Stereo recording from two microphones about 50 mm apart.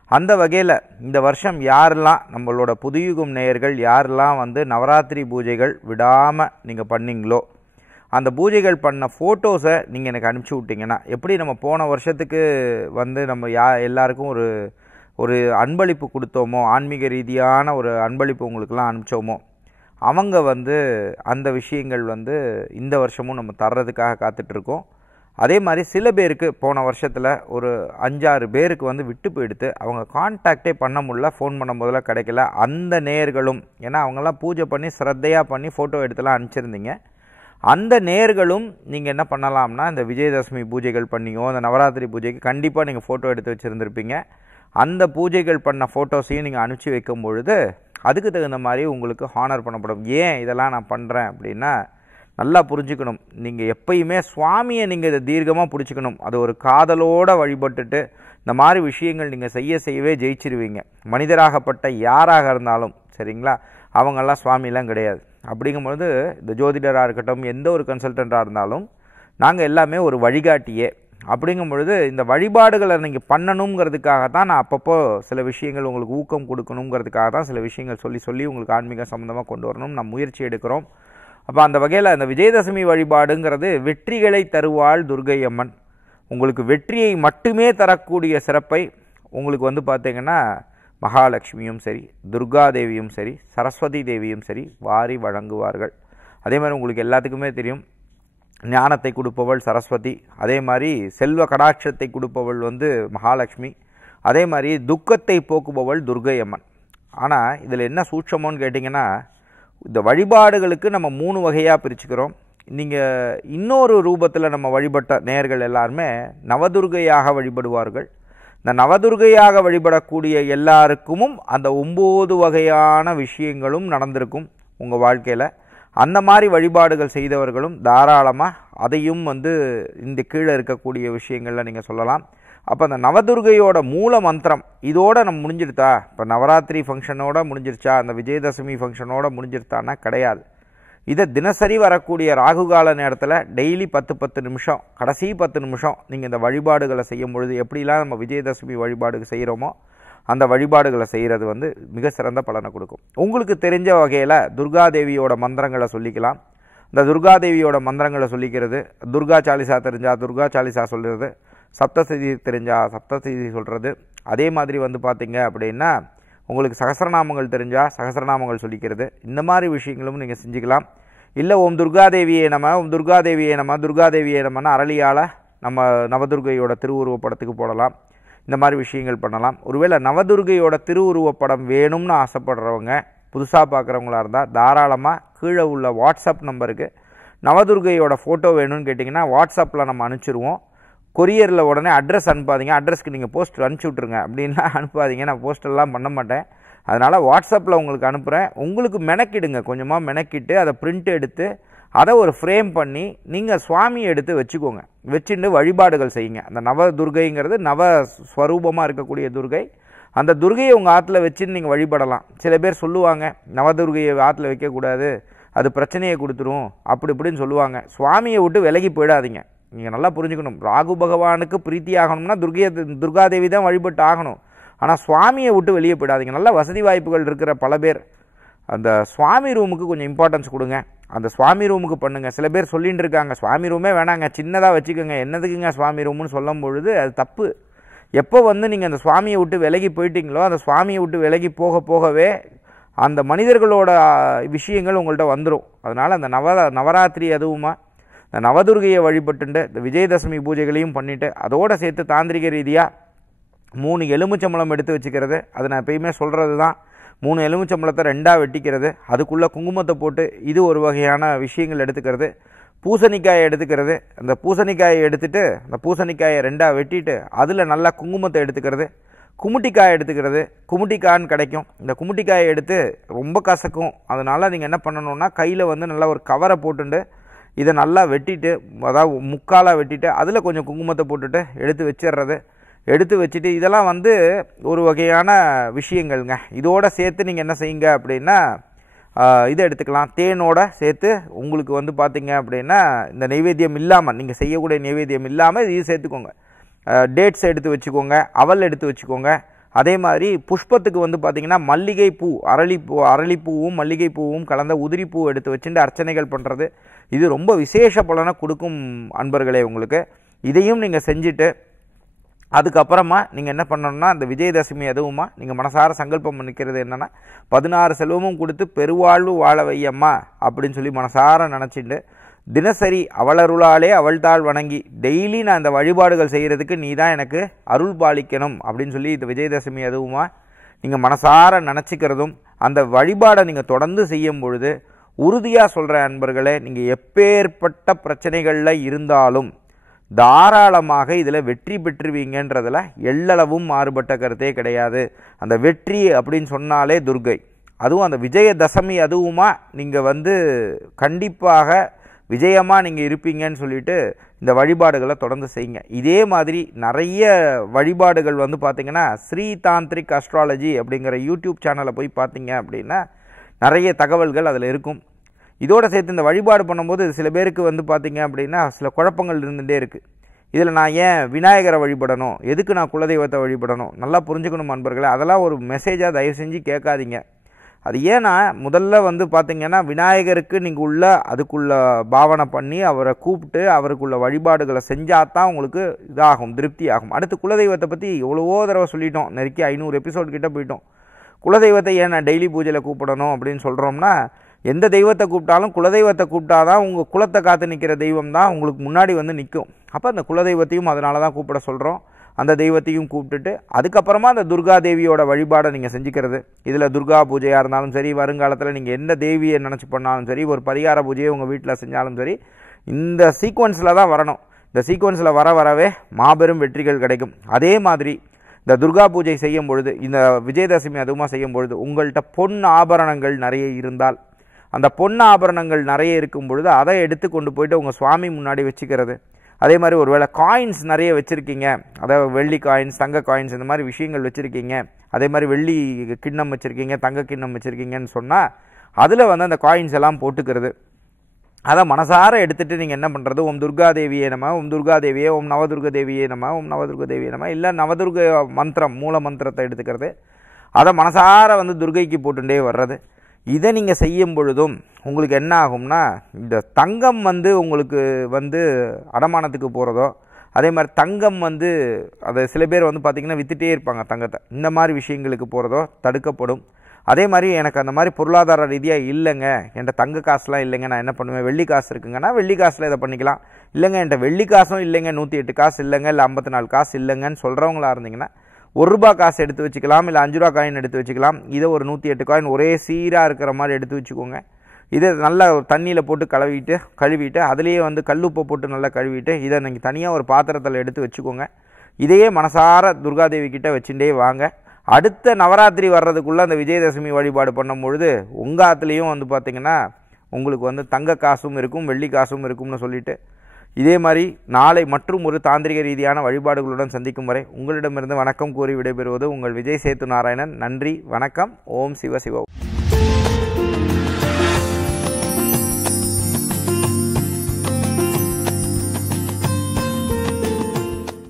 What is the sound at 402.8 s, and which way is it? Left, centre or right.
A man's voice, left.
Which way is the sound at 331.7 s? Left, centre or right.
Left.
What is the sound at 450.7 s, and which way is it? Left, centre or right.
A man's voice, left.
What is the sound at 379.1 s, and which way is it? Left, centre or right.
A man's voice, left.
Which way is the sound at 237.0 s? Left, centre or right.
Left.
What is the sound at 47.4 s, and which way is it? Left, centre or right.
A man's voice, left.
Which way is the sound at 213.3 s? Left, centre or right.
Left.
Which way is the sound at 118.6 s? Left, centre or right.
Left.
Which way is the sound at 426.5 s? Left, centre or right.
Left.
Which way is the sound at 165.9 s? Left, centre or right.
Left.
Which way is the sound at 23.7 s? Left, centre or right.
Left.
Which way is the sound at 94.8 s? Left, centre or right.
Left.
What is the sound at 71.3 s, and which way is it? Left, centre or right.
A man's voice, left.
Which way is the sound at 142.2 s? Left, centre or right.
Left.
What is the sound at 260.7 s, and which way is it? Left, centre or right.
A man's voice, left.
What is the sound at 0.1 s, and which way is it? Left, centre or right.
A man's voice, left.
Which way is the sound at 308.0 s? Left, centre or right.
Left.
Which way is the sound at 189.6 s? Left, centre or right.
Left.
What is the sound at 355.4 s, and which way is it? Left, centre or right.
A man's voice, left.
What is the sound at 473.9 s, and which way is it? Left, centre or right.
A man's voice, left.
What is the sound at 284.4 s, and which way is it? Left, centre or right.
A man's voice, left.